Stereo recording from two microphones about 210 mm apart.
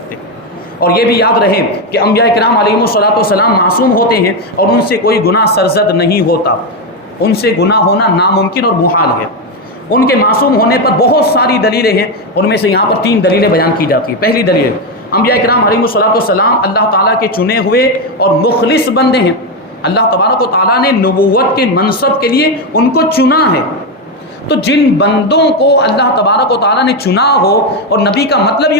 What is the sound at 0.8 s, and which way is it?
A man's voice, 45° left (ahead or behind).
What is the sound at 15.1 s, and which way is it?
A man's voice, 45° left (ahead or behind).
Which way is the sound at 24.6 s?
55° left (ahead or behind).